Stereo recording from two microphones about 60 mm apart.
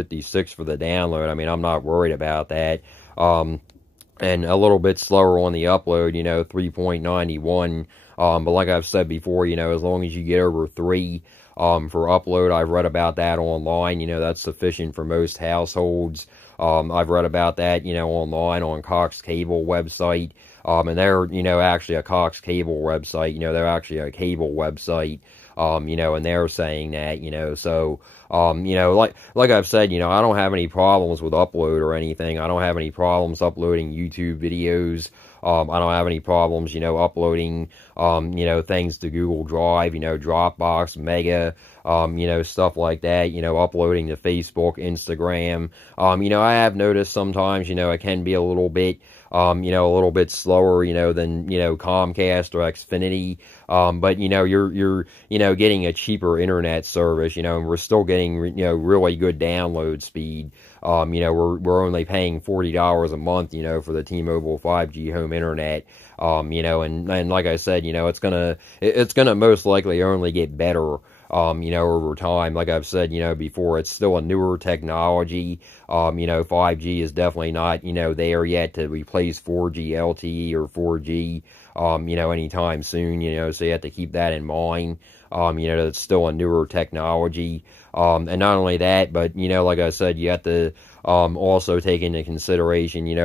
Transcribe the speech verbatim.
fifty-six for the download. I mean, I'm not worried about that. Um, and a little bit slower on the upload, you know, three point nine one. Um, but like I've said before, you know, as long as you get over three um, for upload, I've read about that online. You know, that's sufficient for most households. Um, I've read about that, you know, online on Cox Cable website. Um, and they're, you know, actually a Cox Cable website. You know, they're actually a cable website. Um, you know, and they're saying that, you know, so, um, you know, like, like I've said, you know, I don't have any problems with upload or anything. I don't have any problems uploading YouTube videos. Um, I don't have any problems, you know, uploading, um, you know, things to Google Drive, you know, Dropbox, Mega, um, you know, stuff like that, you know, uploading to Facebook, Instagram. Um, you know, I have noticed sometimes, you know, it can be a little bit, um, you know, a little bit slower, you know, than, you know, Comcast or Xfinity. Um, but, you know, you're, you're, you know, getting a cheaper internet service, you know, and we're still getting, you know, really good download speed. Um, you know, we're, we're only paying forty dollars a month, you know, for the T-Mobile five G home internet. Um, you know, and, and like I said, you know, it's gonna, it's gonna most likely only get better, um, you know, over time. Like I've said, you know, before, it's still a newer technology. Um, you know, five G is definitely not, you know, there yet to replace four G L T E or four G, um, you know, anytime soon, you know, so you have to keep that in mind. Um, you know, it's still a newer technology. Um, and not only that, but, you know, like I said, you have to, um, also take into consideration, you know,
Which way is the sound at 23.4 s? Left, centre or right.
Left.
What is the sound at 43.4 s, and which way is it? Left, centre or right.
Speech, left.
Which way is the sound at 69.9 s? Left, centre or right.
Left.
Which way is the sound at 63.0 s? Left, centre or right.
Left.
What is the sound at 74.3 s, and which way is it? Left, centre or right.
Speech, left.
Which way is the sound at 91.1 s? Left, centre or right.
Left.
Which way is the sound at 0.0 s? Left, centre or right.
Left.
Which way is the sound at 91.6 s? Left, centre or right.
Left.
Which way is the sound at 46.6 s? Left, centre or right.
Left.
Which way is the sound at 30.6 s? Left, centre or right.
Left.